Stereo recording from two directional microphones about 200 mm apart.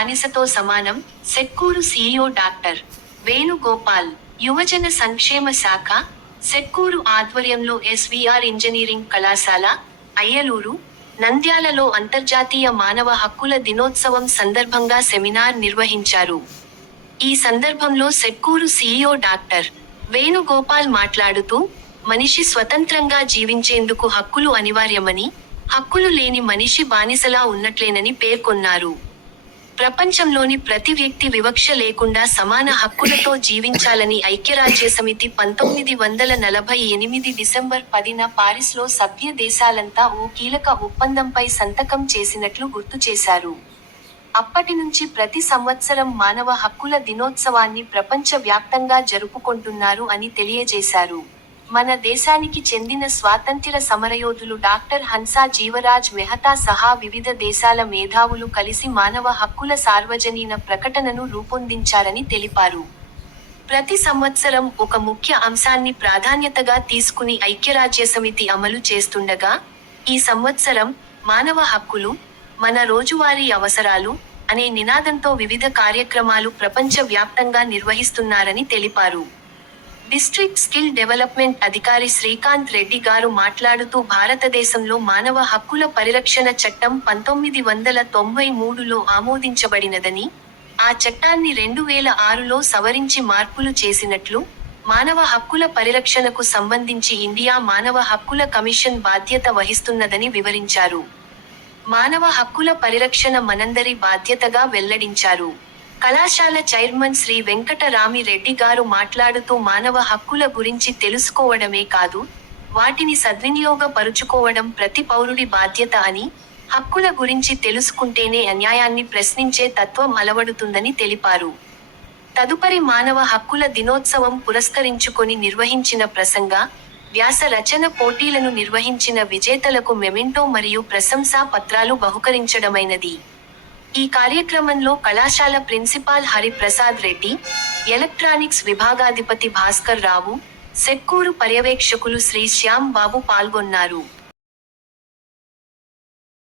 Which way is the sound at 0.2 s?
60° right (ahead or behind).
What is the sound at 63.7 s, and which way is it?
A woman's voice, 60° right (ahead or behind).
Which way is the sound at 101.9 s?
60° right (ahead or behind).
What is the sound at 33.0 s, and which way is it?
A woman's voice, 45° right (ahead or behind).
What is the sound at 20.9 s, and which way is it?
A woman's voice, 65° right (ahead or behind).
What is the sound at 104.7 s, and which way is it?
A woman's voice, 60° right (ahead or behind).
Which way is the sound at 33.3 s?
65° right (ahead or behind).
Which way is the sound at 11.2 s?
65° right (ahead or behind).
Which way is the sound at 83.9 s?
60° right (ahead or behind).